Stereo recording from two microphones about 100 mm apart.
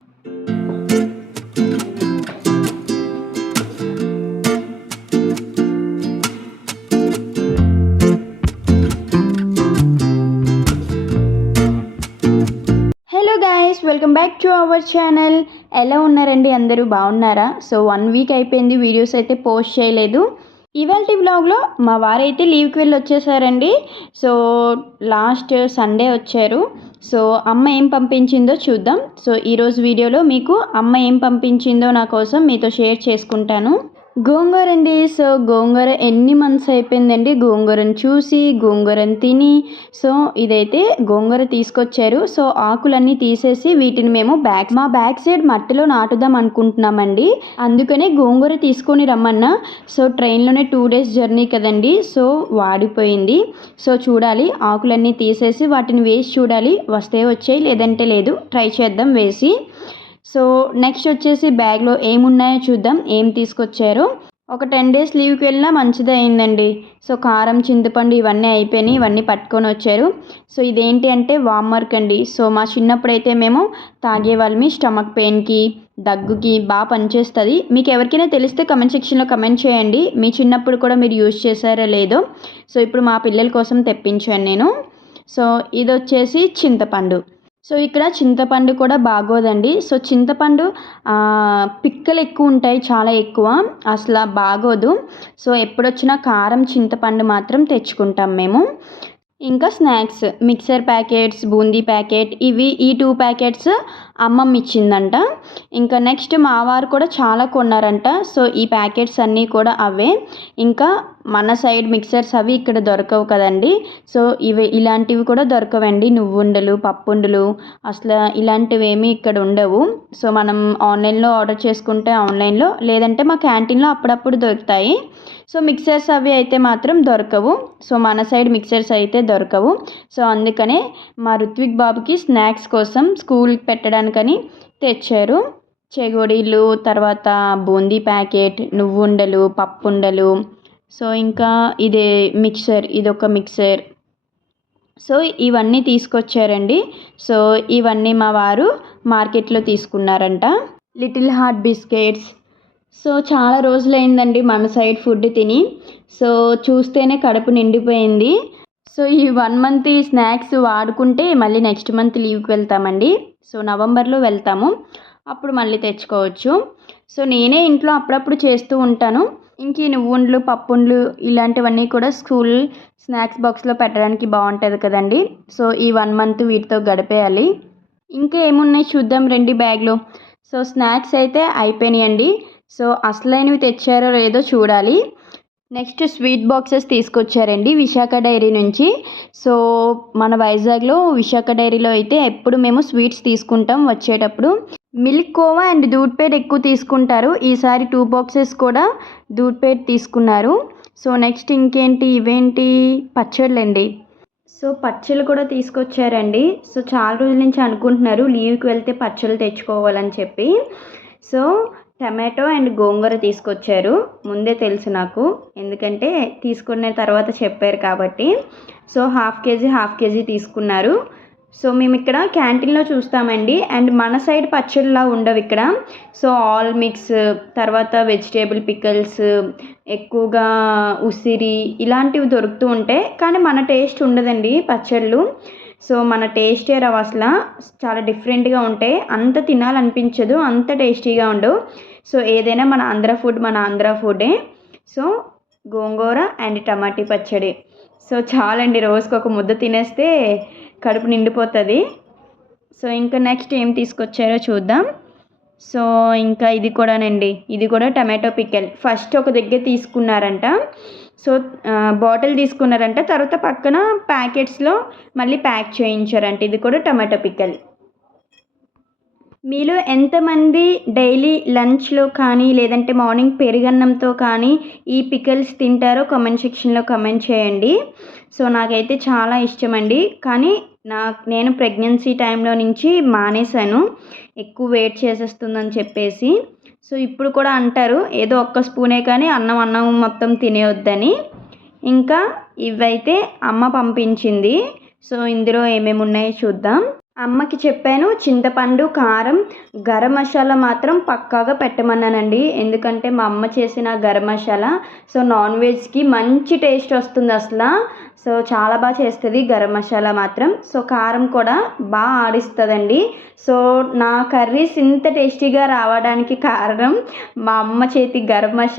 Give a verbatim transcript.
Hello guys, welcome back to our channel. ఎలా ఉన్నారండి అందరూ? బాగున్నారా? సో వన్ వీక్ అయిపోయింది వీడియోస్ అయితే పోస్ట్ చేయలేదు. ఇవాల్టి వ్లాగ్లో మా వారైతే లీవ్కి వెళ్ళి వచ్చేసారండి. సో లాస్ట్ సండే వచ్చారు. సో అమ్మ ఏం పంపించిందో చూద్దాం. సో ఈరోజు వీడియోలో మీకు అమ్మ ఏం పంపించిందో నా కోసం మీతో షేర్ చేసుకుంటాను. గోంగూర అండి. సో గోంగూర ఎన్ని మంత్స్ అయిపోయిందండి గోంగూరను చూసి, గోంగూరను తిని. సో ఇదైతే గోంగూర తీసుకొచ్చారు. సో ఆకులన్నీ తీసేసి వీటిని మేము బ్యాక్ మా బ్యాక్ సైడ్ మట్టిలో నాటుదాం అనుకుంటున్నామండి. అందుకనే గోంగూర తీసుకొని రమ్మన్నా. సో ట్రైన్లోనే టూ డేస్ జర్నీ కదండి. సో వాడిపోయింది. సో చూడాలి, ఆకులన్నీ తీసేసి వాటిని వేసి చూడాలి. వస్తే వచ్చాయి, లేదంటే లేదు. ట్రై చేద్దాం వేసి. సో నెక్స్ట్ వచ్చేసి బ్యాగ్లో ఏమున్నాయో చూద్దాం, ఏం తీసుకొచ్చారో. ఒక టెన్ డేస్ లీవ్కి వెళ్ళినా మంచిదే అయిందండి. సో కారం, చింతపండు ఇవన్నీ అయిపోయినాయి. ఇవన్నీ పట్టుకొని వచ్చారు. సో ఇదేంటి అంటే వామర్క్ అండి. సో మా చిన్నప్పుడైతే మేము తాగేవాళ్ళమి. స్టమక్ పెయిన్కి, దగ్గుకి బాగా పనిచేస్తుంది. మీకు ఎవరికైనా తెలిస్తే కమెంట్ సెక్షన్లో కమెంట్ చేయండి. మీ చిన్నప్పుడు కూడా మీరు యూజ్ చేశారో లేదో. సో ఇప్పుడు మా పిల్లల కోసం తెప్పించాను నేను. సో ఇది వచ్చేసి చింతపండు. సో ఇక్కడ చింతపండు కూడా బాగోదండి. సో చింతపండు పిక్కలు ఎక్కువ ఉంటాయి, చాలా ఎక్కువ, అసలు బాగోదు. సో ఎప్పుడొచ్చినా కారం, చింతపండు మాత్రం తెచ్చుకుంటాం మేము. ఇంకా snacks, mixer packets, boondi packet, ఇవి ఈ టూ ప్యాకెట్స్ అమ్మమ్మ ఇచ్చిందంట. ఇంకా నెక్స్ట్ మా వారు కూడా చాలా కొన్నారంట. సో ఈ ప్యాకెట్స్ అన్నీ కూడా అవే. ఇంకా మన సైడ్ మిక్సర్స్ అవి ఇక్కడ దొరకవు కదండి. సో ఇవి ఇలాంటివి కూడా దొరకవండి. నువ్వుండలు, పప్పుండలు, అసలు ఇలాంటివి ఏమీ ఇక్కడ ఉండవు. సో మనం ఆన్లైన్లో ఆర్డర్ చేసుకుంటే ఆన్లైన్లో, లేదంటే మా క్యాంటీన్లో అప్పుడప్పుడు దొరుకుతాయి. సో మిక్సర్స్ అవి అయితే మాత్రం దొరకవు. సో మన సైడ్ మిక్సర్స్ అయితే దొరకవు. సో అందుకనే మా రుత్విక్ బాబుకి స్నాక్స్ కోసం స్కూల్ పెట్టడానికని తెచ్చారు. చెగోడీలు, తర్వాత బూందీ ప్యాకెట్, నువ్వుండలు, పప్పుండలు. సో ఇంకా ఇదే మిక్సర్, ఇదొక మిక్సర్. సో ఇవన్నీ తీసుకొచ్చారండి. సో ఇవన్నీ మా వారు మార్కెట్లో తీసుకున్నారంట. Little heart biscuits. సో చాలా రోజులైందండి మన సైడ్ ఫుడ్ తిని. సో చూస్తేనే కడుపు నిండిపోయింది. సో ఈ వన్ మంత్ ఈ స్నాక్స్ వాడుకుంటే మళ్ళీ నెక్స్ట్ మంత్ లీవ్కి వెళ్తామండి. సో నవంబర్లో వెళ్తాము. అప్పుడు మళ్ళీ తెచ్చుకోవచ్చు. సో నేనే ఇంట్లో అప్పుడప్పుడు చేస్తూ ఉంటాను. ఇంక ఈ నువ్వుండ్లు, పప్పుండ్లు ఇలాంటివన్నీ కూడా స్కూల్ స్నాక్స్ బాక్స్లో పెట్టడానికి బాగుంటుంది కదండి. సో ఈ వన్ మంత్ వీటితో గడిపేయాలి. ఇంకా ఏమున్నాయి చూద్దాం రండి బ్యాగ్లో. సో స్నాక్స్ అయితే అయిపోయినాయండి. సో అసలైనవి తెచ్చారో లేదో చూడాలి. నెక్స్ట్ స్వీట్ బాక్సెస్ తీసుకొచ్చారండి విశాఖ డైరీ నుంచి. సో మన వైజాగ్లో విశాఖ డైరీలో అయితే ఎప్పుడు మేము స్వీట్స్ తీసుకుంటాం. వచ్చేటప్పుడు మిల్క్ కోవా అండ్ దూద్ పేడ ఎక్కువ తీసుకుంటారు. ఈసారి టూ బాక్సెస్ కూడా దూద్ పేడ తీసుకున్నారు. సో నెక్స్ట్ ఇంకేంటి ఇవేంటి పచ్చళ్ళు అండి. సో పచ్చళ్ళు కూడా తీసుకొచ్చారండి. సో చాలా రోజుల నుంచి అనుకుంటున్నారు లీవ్కి వెళ్తే పచ్చళ్ళు తెచ్చుకోవాలని చెప్పి. సో టమాటో అండ్ గోంగూర తీసుకొచ్చారు. ముందే తెలుసు నాకు, ఎందుకంటే తీసుకున్న తర్వాత చెప్పారు కాబట్టి. So half KG half KG తీసుకున్నారు. సో మేము ఇక్కడ క్యాంటీన్లో చూస్తామండి. అండ్ మన సైడ్ పచ్చళ్ళలా ఉండవు ఇక్కడ. సో ఆల్ మిక్స్, తర్వాత వెజిటేబుల్ పికల్స్, ఎక్కువగా ఉసిరి ఇలాంటివి దొరుకుతూ ఉంటాయి. కానీ మన టేస్ట్ ఉండదండి పచ్చళ్ళు. సో మన టేస్టే రావు అసలు. చాలా డిఫరెంట్గా ఉంటాయి. అంత తినాలనిపించదు, అంత టేస్టీగా ఉండవు. సో ఏదైనా మన ఆంధ్ర ఫుడ్ మన ఆంధ్ర ఫుడే. సో గోంగూర అండ్ టమాటీ పచ్చడి. సో చాలండి, రోజుకి ఒక ముద్ద తినేస్తే కడుపు నిండిపోతుంది. సో ఇంకా నెక్స్ట్ ఏం తీసుకొచ్చారో చూద్దాం. సో ఇంకా ఇది కూడానండి, ఇది కూడా టమాటో పిక్కల్. ఫస్ట్ ఒక దగ్గర తీసుకున్నారంట. సో బాటిల్ తీసుకున్నారంట, తర్వాత పక్కన ప్యాకెట్స్లో మళ్ళీ ప్యాక్ చేయించారంట. ఇది కూడా టమాటో పిక్కల్. మీలో ఎంతమంది డైలీ లంచ్లో కానీ లేదంటే మార్నింగ్ పెరుగన్నంతో కానీ ఈ పికల్స్ తింటారో కామెంట్ సెక్షన్లో కామెంట్ చేయండి. సో నాకైతే చాలా ఇష్టం అండి. కానీ నా నేను ప్రెగ్నెన్సీ టైంలో నుంచి మానేశాను, ఎక్కువ వెయిట్ చేసేస్తుందని చెప్పేసి. సో ఇప్పుడు కూడా అంటారు ఏదో ఒక్క స్పూనే కానీ అన్నం అన్నం మొత్తం తినేయొద్దని. ఇంకా ఇవైతే అమ్మ పంపించింది. సో ఇందులో ఏమేమి ఉన్నాయో చూద్దాం. అమ్మకి చెప్పాను చింతపండు, కారం, గరం మసాలా మాత్రం పక్కాగా పెట్టమన్నానండి. ఎందుకంటే మా అమ్మ చేసిన గరం మసాలా సో నాన్ వెజ్కి మంచి టేస్ట్ వస్తుంది అసలు. సో చాలా బాగా చేస్తుంది గరం మసాలా మాత్రం. సో కారం కూడా బాగా ఆడిస్తుందండి. సో నా కర్రీస్ ఇంత టేస్టీగా రావడానికి కారణం మా అమ్మ చేతి గరం మసాలా.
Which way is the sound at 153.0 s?
55° left (ahead or behind).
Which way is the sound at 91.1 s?
45° left (ahead or behind).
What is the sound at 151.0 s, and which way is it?
A woman's voice, 30° left (ahead or behind).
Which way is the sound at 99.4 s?
50° left (ahead or behind).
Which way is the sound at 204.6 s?
25° left (ahead or behind).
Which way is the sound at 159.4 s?
45° left (ahead or behind).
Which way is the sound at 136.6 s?
45° left (ahead or behind).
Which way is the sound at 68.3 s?
50° left (ahead or behind).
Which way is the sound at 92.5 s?
45° left (ahead or behind).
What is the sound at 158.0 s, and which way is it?
A woman's voice, 45° left (ahead or behind).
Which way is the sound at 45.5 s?
40° left (ahead or behind).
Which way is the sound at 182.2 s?
40° left (ahead or behind).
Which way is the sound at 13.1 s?
50° left (ahead or behind).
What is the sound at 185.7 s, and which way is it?
Speech, 30° left (ahead or behind).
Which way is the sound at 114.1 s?
45° left (ahead or behind).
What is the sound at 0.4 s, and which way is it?
Music, centre (ahead or behind).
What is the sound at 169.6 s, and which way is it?
Speech, 25° left (ahead or behind).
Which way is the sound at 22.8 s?
45° left (ahead or behind).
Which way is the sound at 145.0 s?
50° left (ahead or behind).